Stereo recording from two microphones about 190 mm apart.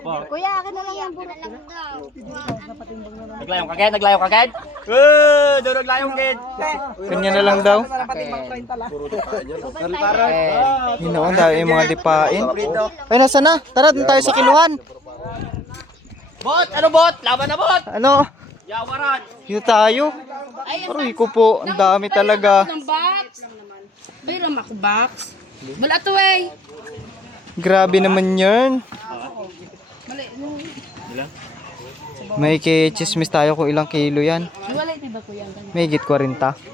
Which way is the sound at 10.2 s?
40° right (ahead or behind).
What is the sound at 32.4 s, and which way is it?
Speech, centre (ahead or behind).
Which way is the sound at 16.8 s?
5° right (ahead or behind).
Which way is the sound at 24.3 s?
65° right (ahead or behind).